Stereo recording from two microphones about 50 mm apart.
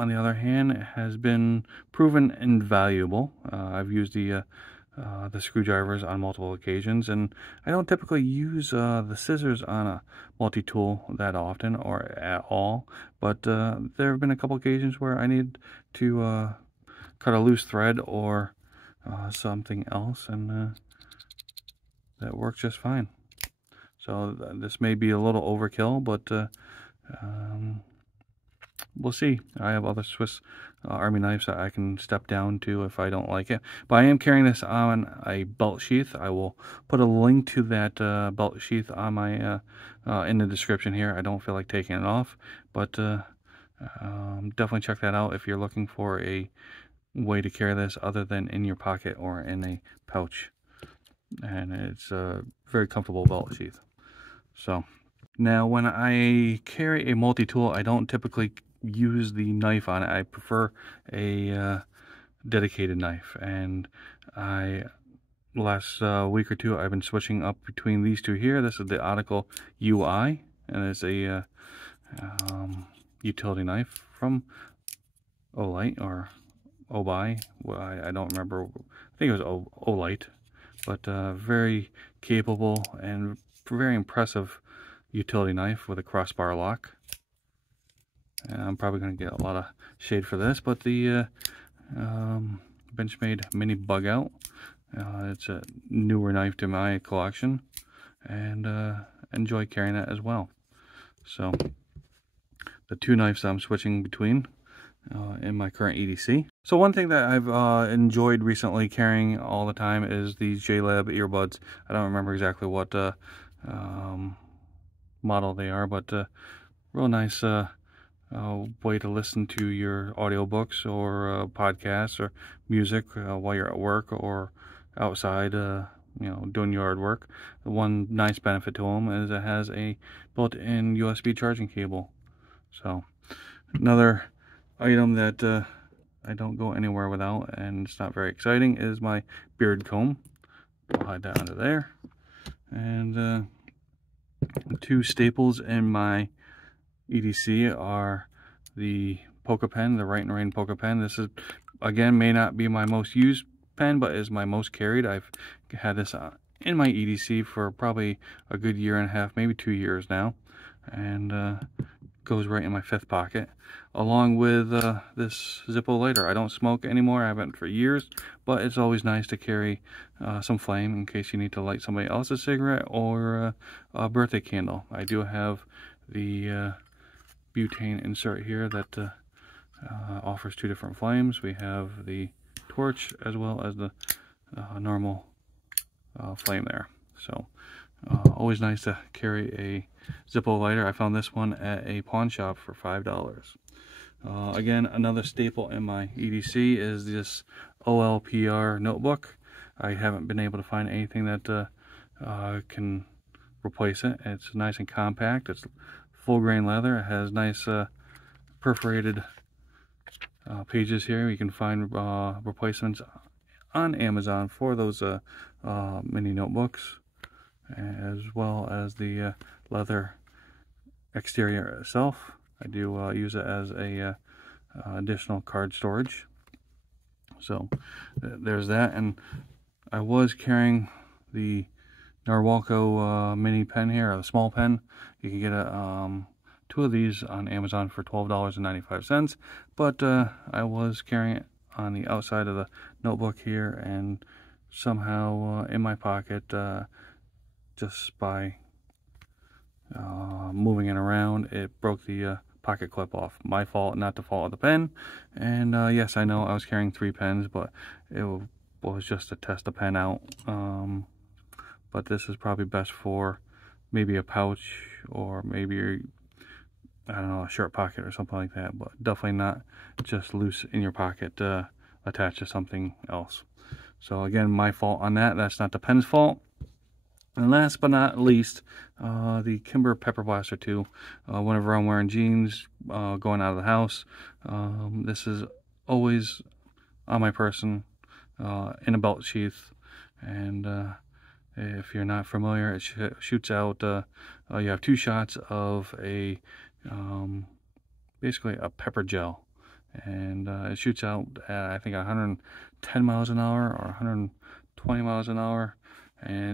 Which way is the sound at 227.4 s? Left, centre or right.
Right.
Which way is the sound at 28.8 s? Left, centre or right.
Right.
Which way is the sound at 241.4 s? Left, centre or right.
Right.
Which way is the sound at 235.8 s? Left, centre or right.
Right.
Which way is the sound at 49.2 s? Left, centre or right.
Right.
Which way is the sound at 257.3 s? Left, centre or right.
Right.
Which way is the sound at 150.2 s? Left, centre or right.
Right.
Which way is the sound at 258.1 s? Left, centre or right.
Right.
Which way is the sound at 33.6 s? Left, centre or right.
Right.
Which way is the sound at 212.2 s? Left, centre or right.
Right.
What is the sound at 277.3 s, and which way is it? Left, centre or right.
Speech, right.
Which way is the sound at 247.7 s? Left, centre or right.
Right.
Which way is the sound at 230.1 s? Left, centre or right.
Right.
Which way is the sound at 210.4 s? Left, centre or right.
Right.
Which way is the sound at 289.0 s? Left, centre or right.
Right.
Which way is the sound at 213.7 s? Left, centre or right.
Right.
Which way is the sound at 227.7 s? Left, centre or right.
Centre.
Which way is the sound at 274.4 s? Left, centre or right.
Right.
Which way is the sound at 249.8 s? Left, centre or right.
Right.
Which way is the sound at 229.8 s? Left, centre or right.
Centre.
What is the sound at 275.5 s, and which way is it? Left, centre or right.
Speech, right.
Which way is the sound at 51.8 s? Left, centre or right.
Right.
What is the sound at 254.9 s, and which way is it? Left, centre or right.
Speech, right.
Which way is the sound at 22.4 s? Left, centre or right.
Right.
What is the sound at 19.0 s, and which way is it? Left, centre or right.
Speech, right.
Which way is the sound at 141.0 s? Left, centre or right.
Centre.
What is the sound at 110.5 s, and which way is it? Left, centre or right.
Speech, right.